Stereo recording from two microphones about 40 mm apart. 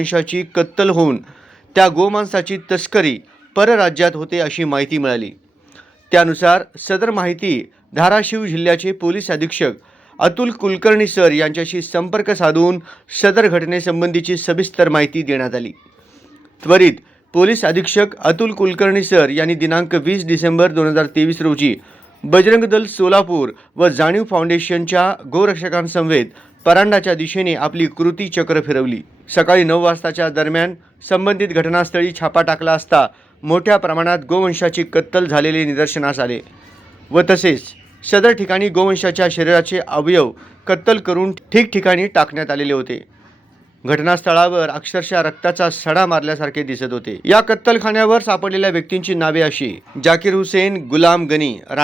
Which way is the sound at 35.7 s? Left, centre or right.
Left.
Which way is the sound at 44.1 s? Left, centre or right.
Left.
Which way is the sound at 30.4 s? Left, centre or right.
Left.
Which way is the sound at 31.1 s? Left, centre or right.
Left.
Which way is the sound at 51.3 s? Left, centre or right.
Centre.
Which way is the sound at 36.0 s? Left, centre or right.
Left.